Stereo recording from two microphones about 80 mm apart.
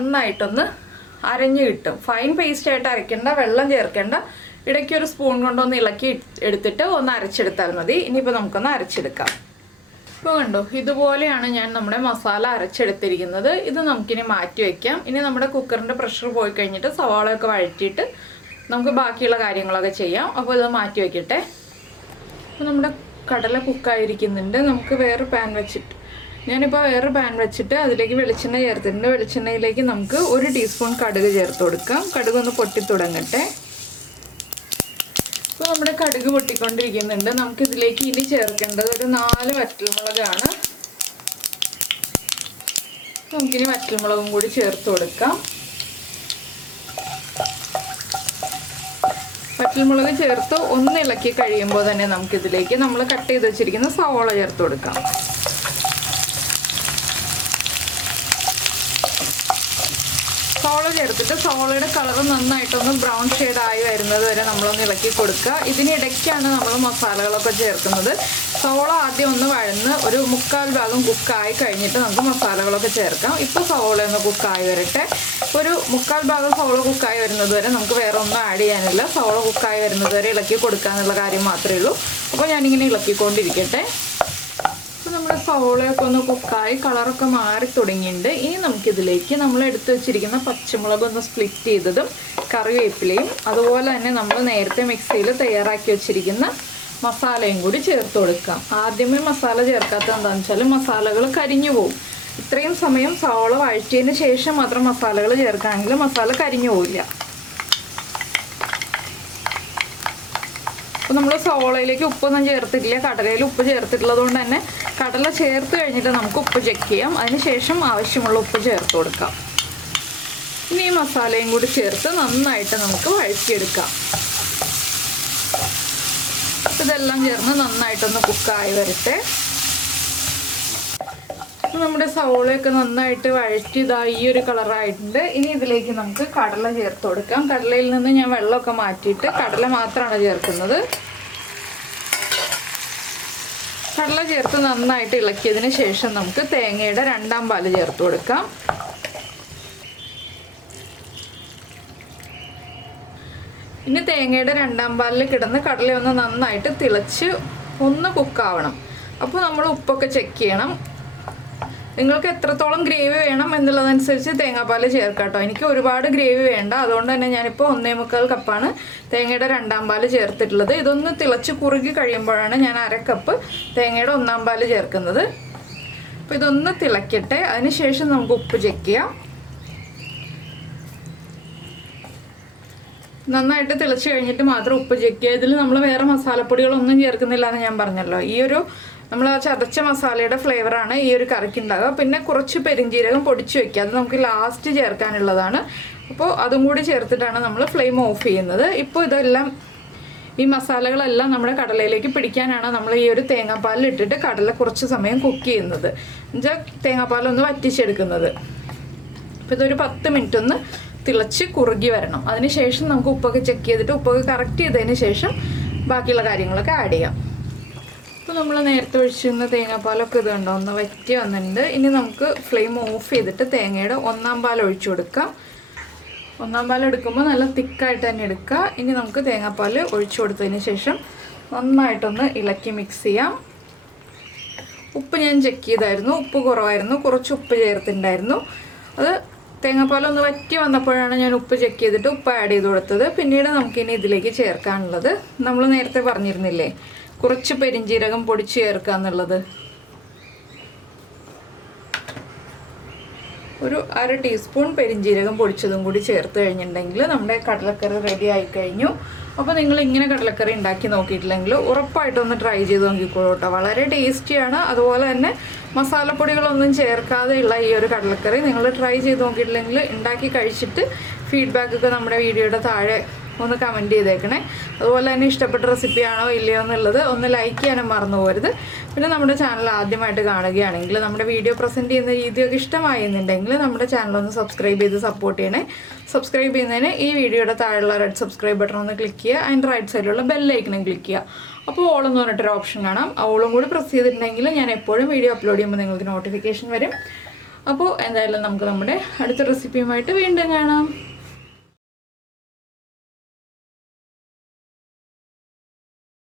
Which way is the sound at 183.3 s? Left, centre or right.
Left.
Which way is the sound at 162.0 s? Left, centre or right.
Left.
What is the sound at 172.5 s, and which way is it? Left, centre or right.
A woman's voice, left.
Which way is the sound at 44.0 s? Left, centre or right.
Left.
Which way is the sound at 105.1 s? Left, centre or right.
Left.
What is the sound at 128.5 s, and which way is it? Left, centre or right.
Stir, left.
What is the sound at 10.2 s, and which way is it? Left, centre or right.
A woman's voice, left.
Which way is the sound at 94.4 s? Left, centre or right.
Left.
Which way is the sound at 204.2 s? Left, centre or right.
Left.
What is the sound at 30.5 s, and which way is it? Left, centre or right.
Speech, left.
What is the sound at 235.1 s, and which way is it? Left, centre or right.
Speech, left.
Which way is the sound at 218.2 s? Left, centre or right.
Left.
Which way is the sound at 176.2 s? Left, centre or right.
Left.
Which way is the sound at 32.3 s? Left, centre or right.
Left.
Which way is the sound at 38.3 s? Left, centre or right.
Left.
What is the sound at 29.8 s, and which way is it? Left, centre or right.
Speech, left.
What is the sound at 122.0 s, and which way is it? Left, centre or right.
Speech, left.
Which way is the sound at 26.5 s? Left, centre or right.
Left.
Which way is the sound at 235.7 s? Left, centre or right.
Left.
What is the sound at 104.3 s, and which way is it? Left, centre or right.
A woman's voice, left.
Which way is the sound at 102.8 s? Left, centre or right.
Left.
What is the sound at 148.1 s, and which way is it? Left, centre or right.
Speech, left.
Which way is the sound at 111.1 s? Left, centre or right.
Left.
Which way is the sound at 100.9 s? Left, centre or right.
Left.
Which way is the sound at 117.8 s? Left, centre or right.
Left.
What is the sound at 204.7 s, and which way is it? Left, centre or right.
A woman's voice, left.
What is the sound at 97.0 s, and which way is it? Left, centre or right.
Stir, left.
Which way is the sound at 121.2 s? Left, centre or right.
Left.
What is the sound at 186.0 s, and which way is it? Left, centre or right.
A woman's voice, left.